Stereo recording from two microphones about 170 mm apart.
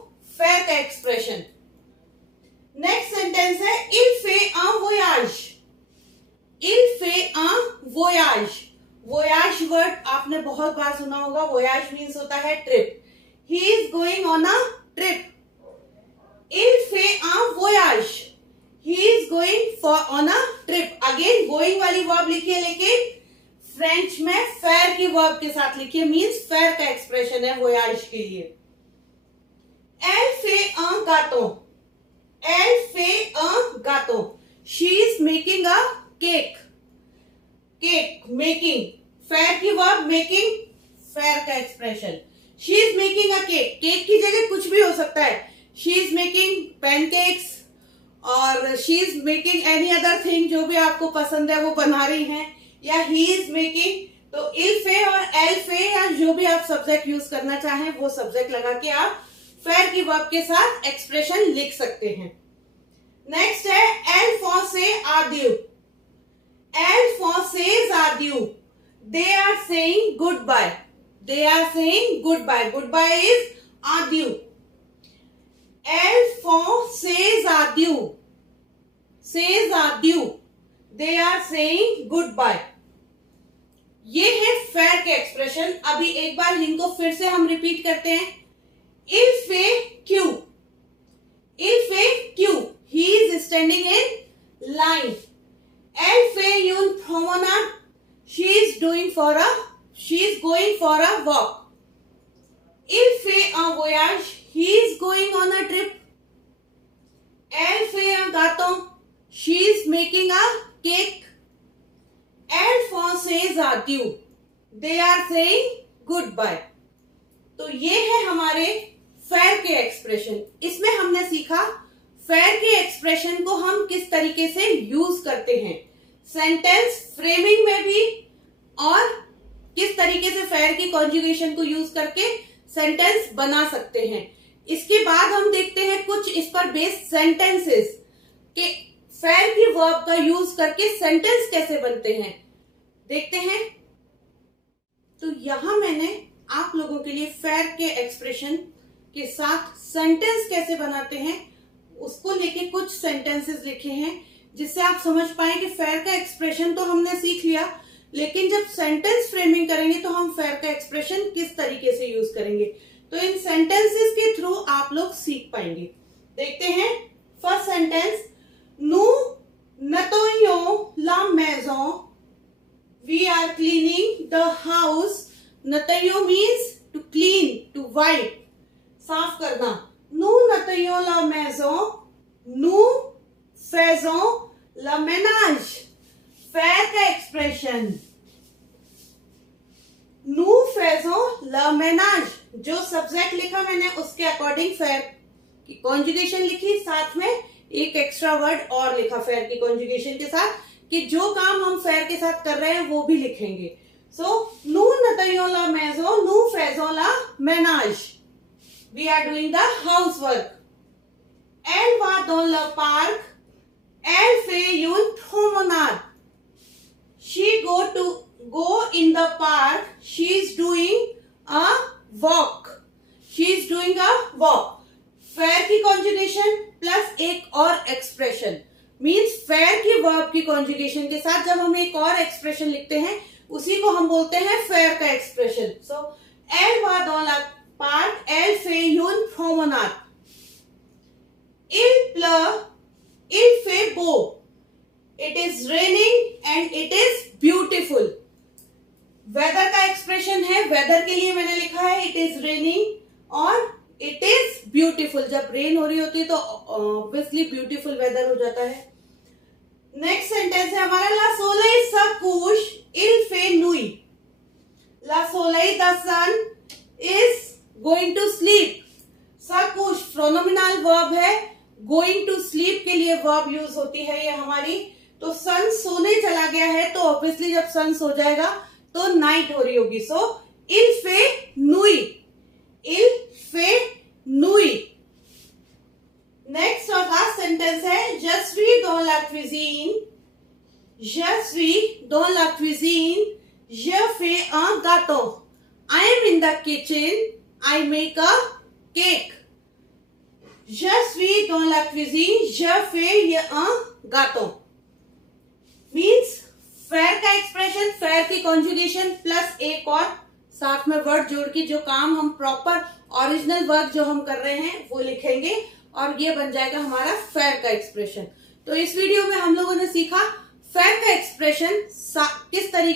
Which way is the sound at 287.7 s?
Centre (ahead or behind).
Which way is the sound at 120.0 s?
25° right (ahead or behind).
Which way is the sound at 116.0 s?
20° right (ahead or behind).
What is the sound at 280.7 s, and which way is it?
A woman's voice, 20° right (ahead or behind).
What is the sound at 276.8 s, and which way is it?
Speech, 20° right (ahead or behind).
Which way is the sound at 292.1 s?
25° right (ahead or behind).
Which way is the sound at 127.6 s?
20° right (ahead or behind).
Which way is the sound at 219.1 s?
Centre (ahead or behind).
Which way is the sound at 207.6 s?
20° right (ahead or behind).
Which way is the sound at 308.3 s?
20° right (ahead or behind).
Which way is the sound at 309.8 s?
Centre (ahead or behind).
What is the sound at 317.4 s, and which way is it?
Speech, 30° right (ahead or behind).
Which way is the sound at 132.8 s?
25° right (ahead or behind).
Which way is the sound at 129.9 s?
30° right (ahead or behind).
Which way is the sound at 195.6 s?
20° right (ahead or behind).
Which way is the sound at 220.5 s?
15° right (ahead or behind).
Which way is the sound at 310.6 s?
20° right (ahead or behind).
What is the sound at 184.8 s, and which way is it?
Speech, 15° right (ahead or behind).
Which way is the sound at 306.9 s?
Centre (ahead or behind).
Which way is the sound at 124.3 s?
25° right (ahead or behind).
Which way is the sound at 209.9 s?
35° right (ahead or behind).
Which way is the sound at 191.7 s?
20° right (ahead or behind).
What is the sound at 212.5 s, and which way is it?
A woman's voice, 15° right (ahead or behind).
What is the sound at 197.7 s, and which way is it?
A woman's voice, 20° right (ahead or behind).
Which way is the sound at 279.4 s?
Centre (ahead or behind).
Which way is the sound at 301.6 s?
20° right (ahead or behind).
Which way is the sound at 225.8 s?
20° right (ahead or behind).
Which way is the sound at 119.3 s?
35° right (ahead or behind).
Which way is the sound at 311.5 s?
35° right (ahead or behind).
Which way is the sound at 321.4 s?
20° right (ahead or behind).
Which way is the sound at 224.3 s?
20° right (ahead or behind).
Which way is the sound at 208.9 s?
20° right (ahead or behind).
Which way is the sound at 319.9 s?
30° right (ahead or behind).